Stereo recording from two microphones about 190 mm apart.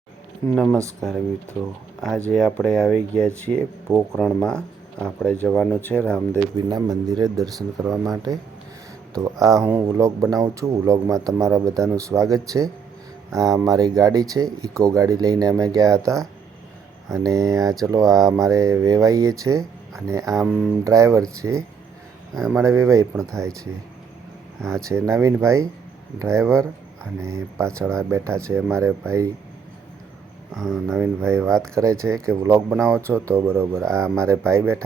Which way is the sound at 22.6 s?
15° right (ahead or behind).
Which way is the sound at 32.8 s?
5° left (ahead or behind).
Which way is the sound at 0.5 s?
5° left (ahead or behind).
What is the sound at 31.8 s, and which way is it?
Speech, 15° right (ahead or behind).